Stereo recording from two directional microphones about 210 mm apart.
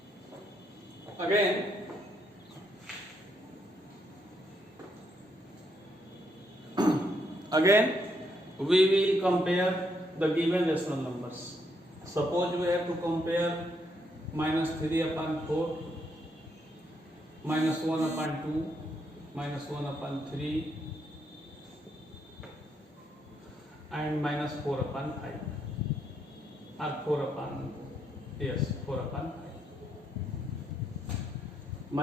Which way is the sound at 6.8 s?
20° right (ahead or behind).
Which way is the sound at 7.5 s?
15° right (ahead or behind).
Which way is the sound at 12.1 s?
10° right (ahead or behind).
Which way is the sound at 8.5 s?
Centre (ahead or behind).